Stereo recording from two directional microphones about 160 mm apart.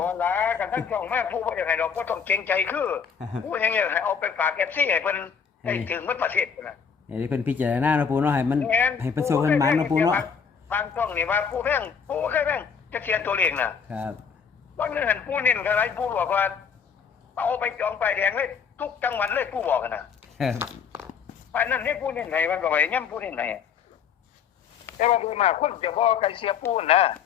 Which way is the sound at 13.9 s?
10° right (ahead or behind).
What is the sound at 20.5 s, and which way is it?
Speech, 10° right (ahead or behind).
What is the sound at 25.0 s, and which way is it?
Speech, 45° left (ahead or behind).